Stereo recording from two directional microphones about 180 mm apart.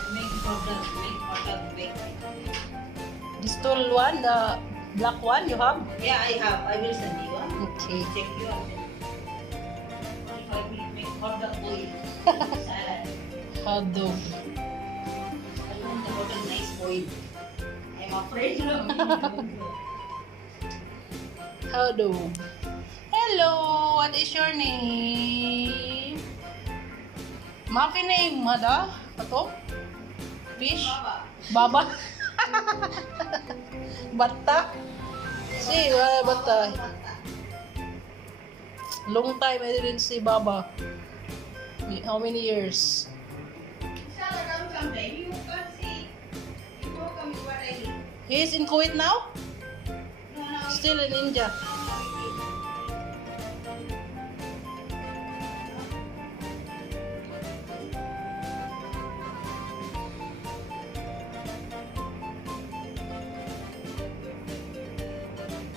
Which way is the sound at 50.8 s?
15° right (ahead or behind).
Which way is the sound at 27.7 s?
5° left (ahead or behind).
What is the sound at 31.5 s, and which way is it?
A woman's voice, 5° left (ahead or behind).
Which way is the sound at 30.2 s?
10° left (ahead or behind).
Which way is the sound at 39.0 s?
5° left (ahead or behind).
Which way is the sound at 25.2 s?
15° right (ahead or behind).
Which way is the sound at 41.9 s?
15° left (ahead or behind).